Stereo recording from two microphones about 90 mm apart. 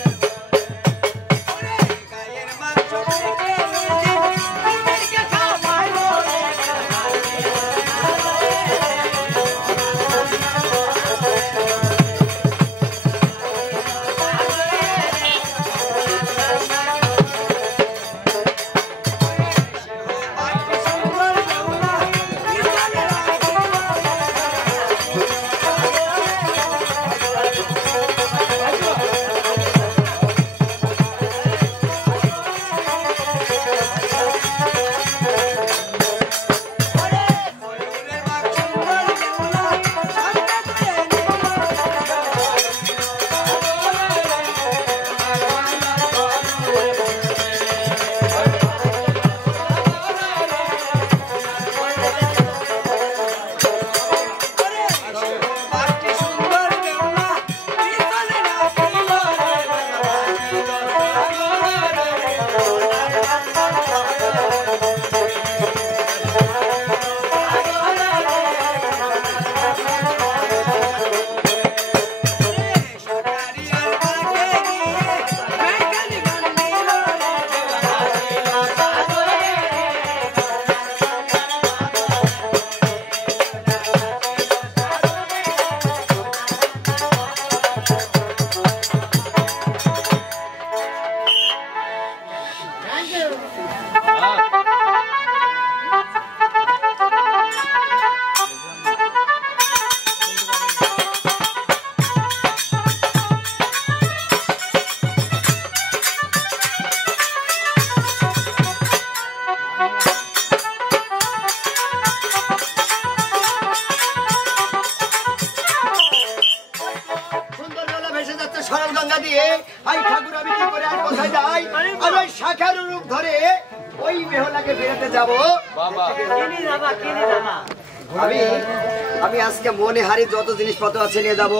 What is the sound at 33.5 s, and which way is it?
Music, 20° right (ahead or behind).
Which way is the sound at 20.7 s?
30° right (ahead or behind).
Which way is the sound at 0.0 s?
20° right (ahead or behind).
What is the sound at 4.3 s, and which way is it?
Music, 20° right (ahead or behind).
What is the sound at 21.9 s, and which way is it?
Music, 20° right (ahead or behind).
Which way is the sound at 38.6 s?
25° right (ahead or behind).